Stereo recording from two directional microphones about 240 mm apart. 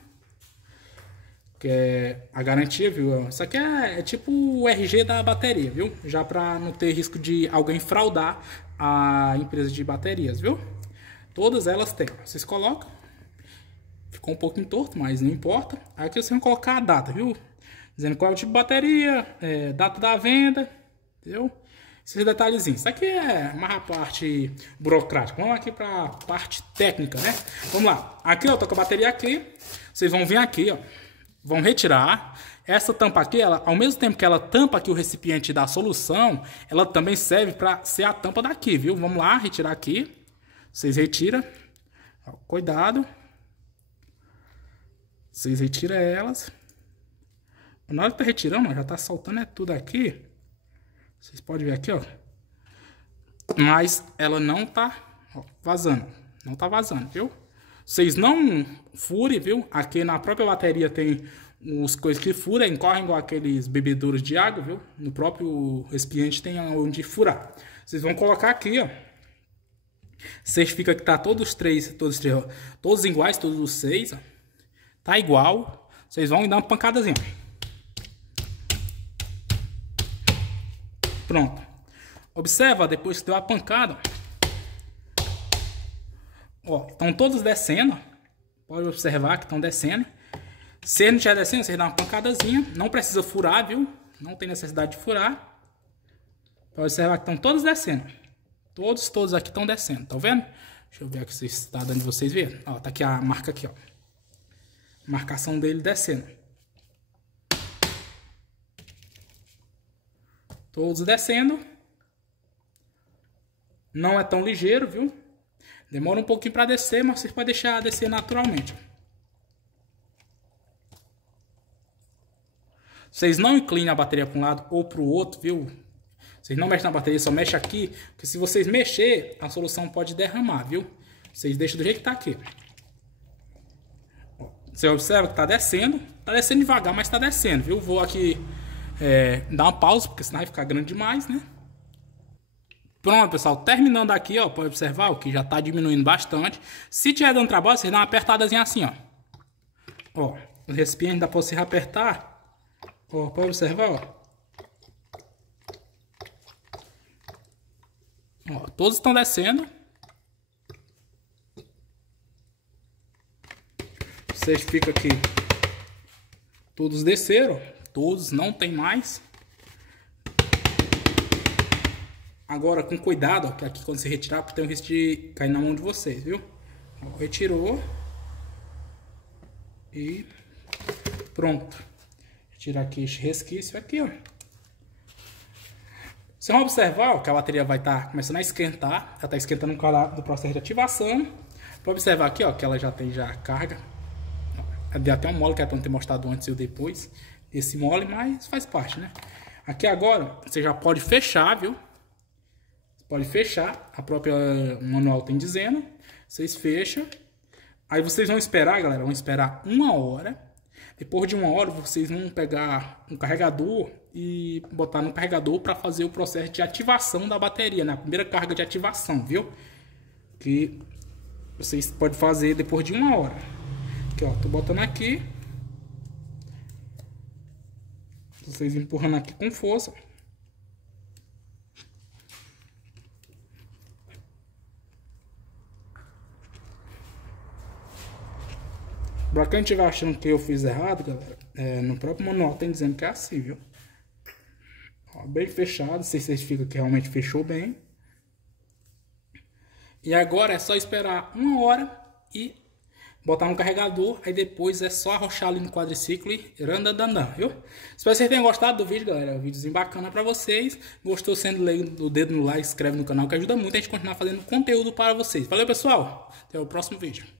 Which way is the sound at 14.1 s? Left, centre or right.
Left.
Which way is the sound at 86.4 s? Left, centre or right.
Left.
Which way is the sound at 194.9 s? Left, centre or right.
Left.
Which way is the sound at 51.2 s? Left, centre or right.
Left.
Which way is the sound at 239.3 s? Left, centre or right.
Left.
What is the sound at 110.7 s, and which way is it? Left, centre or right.
Speech, left.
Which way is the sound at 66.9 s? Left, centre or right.
Left.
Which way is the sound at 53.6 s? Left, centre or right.
Left.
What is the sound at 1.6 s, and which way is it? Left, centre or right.
Speech, left.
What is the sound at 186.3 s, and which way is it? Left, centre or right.
Speech, left.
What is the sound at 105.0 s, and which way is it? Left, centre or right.
Speech, left.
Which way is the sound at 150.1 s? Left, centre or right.
Left.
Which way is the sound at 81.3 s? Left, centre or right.
Left.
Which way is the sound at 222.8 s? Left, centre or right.
Left.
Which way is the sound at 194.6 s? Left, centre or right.
Left.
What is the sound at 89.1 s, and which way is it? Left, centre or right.
Speech, left.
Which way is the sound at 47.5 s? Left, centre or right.
Left.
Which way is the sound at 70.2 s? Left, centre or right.
Left.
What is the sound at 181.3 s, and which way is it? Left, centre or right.
Speech, left.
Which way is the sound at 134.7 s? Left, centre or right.
Left.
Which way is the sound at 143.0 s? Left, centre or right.
Left.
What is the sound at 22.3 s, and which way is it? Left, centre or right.
Speech, left.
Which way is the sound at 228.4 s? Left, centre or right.
Left.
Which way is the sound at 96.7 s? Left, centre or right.
Left.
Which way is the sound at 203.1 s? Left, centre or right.
Left.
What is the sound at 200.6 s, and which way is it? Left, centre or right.
A man's voice, left.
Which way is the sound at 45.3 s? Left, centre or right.
Left.